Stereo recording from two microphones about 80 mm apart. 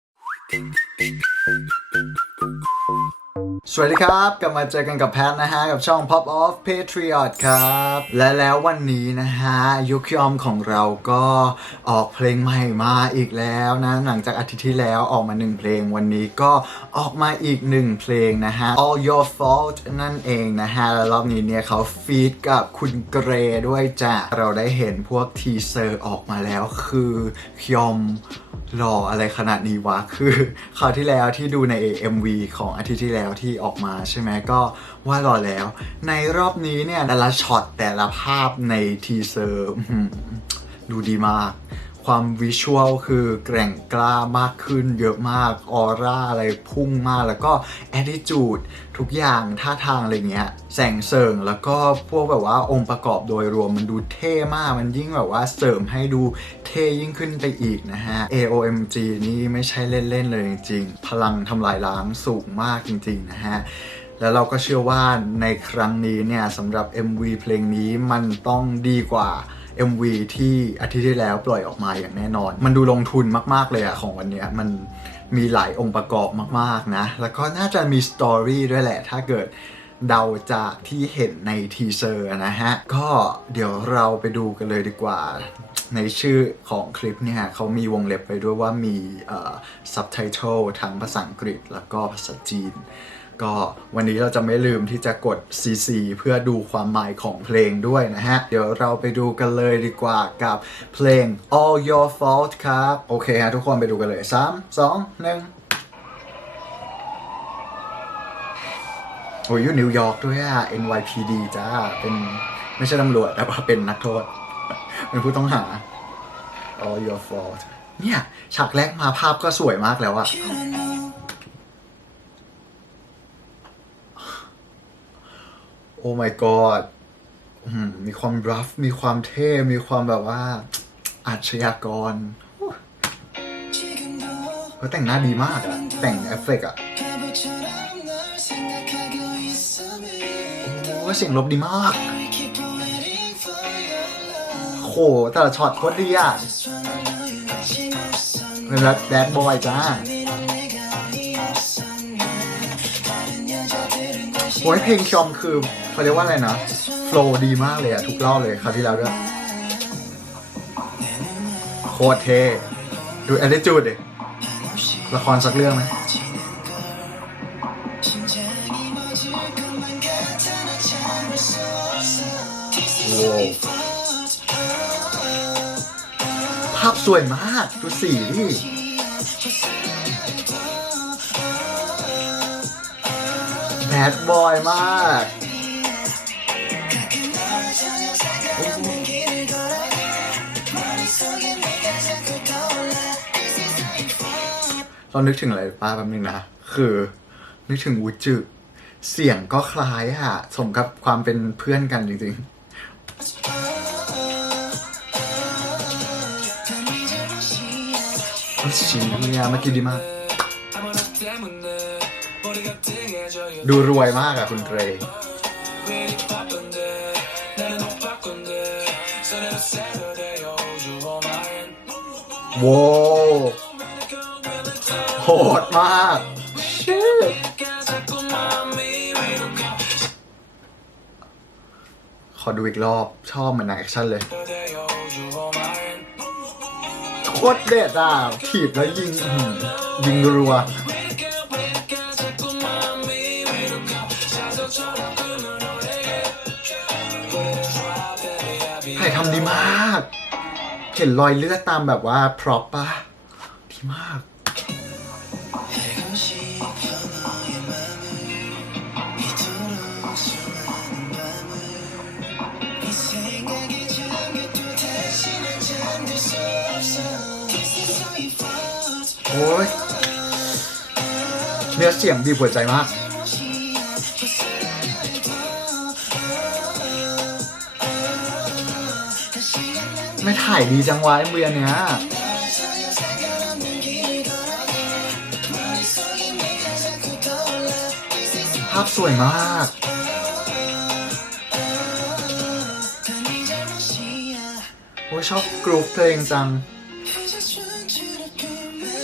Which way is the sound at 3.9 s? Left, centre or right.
Centre.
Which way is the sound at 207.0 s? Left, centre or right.
Centre.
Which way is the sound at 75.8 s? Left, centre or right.
Centre.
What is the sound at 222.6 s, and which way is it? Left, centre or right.
Music, left.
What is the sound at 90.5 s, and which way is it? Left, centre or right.
Speech, centre.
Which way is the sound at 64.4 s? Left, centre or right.
Centre.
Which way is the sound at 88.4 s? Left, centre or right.
Centre.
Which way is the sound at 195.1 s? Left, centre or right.
Centre.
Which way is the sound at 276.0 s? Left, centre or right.
Centre.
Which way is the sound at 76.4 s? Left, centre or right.
Centre.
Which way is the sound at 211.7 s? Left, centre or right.
Centre.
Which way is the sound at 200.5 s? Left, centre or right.
Centre.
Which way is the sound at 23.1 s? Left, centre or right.
Centre.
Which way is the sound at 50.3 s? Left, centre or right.
Centre.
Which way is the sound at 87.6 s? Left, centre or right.
Centre.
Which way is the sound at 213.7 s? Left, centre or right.
Centre.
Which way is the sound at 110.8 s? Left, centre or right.
Left.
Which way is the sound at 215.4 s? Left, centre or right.
Centre.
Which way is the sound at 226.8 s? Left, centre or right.
Centre.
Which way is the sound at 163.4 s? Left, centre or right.
Centre.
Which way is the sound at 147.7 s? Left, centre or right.
Centre.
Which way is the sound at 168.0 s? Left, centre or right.
Left.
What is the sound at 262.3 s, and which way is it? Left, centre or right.
Music, left.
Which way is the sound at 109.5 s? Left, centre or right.
Left.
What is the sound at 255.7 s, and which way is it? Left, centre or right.
Music, centre.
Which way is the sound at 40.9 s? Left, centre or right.
Centre.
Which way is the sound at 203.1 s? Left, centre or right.
Centre.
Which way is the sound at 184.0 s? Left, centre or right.
Centre.